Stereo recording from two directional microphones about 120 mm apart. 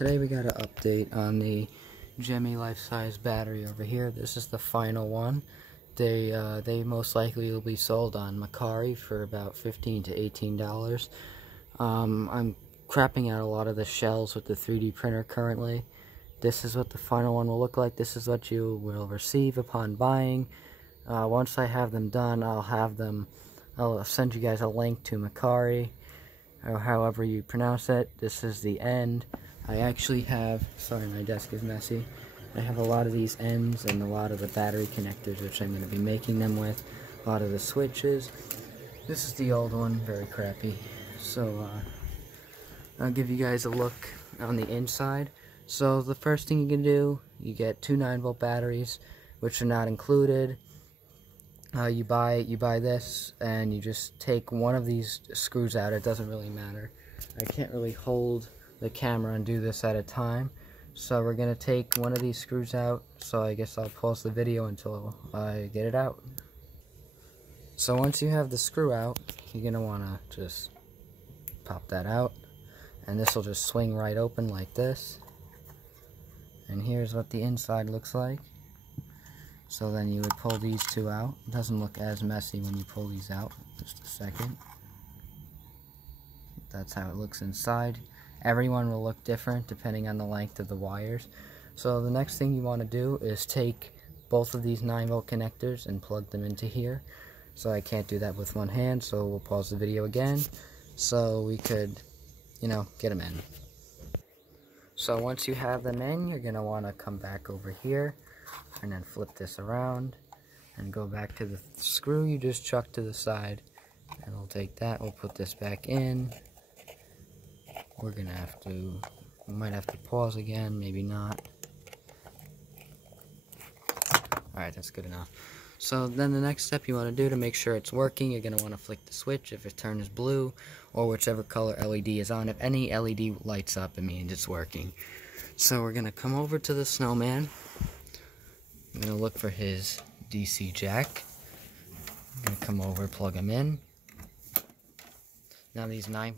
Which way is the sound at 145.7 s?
5° right (ahead or behind).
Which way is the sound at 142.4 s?
5° right (ahead or behind).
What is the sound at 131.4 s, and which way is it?
Speech, 10° right (ahead or behind).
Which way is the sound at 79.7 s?
20° right (ahead or behind).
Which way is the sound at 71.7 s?
20° right (ahead or behind).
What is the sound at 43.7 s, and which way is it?
Speech, 5° left (ahead or behind).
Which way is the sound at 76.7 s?
25° right (ahead or behind).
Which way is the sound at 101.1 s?
10° right (ahead or behind).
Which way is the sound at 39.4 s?
5° right (ahead or behind).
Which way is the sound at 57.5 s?
30° left (ahead or behind).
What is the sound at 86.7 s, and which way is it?
Speech, 15° right (ahead or behind).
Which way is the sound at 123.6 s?
15° right (ahead or behind).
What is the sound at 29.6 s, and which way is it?
Speech, 30° right (ahead or behind).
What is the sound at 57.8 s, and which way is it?
Speech, 15° left (ahead or behind).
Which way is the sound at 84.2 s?
30° right (ahead or behind).